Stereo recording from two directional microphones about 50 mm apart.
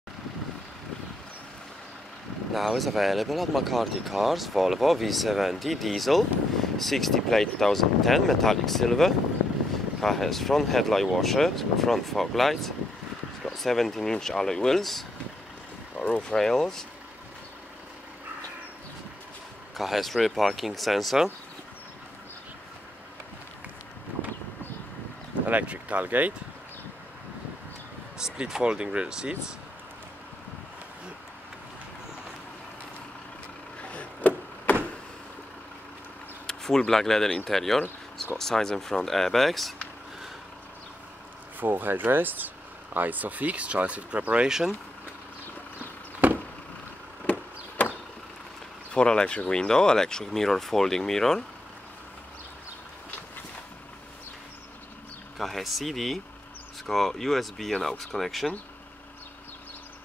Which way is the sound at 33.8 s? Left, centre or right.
Left.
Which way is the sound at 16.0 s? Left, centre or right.
Centre.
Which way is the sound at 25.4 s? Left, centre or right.
Right.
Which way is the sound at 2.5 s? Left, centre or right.
Centre.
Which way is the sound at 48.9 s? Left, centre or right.
Centre.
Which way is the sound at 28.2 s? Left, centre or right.
Centre.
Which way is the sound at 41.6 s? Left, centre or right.
Right.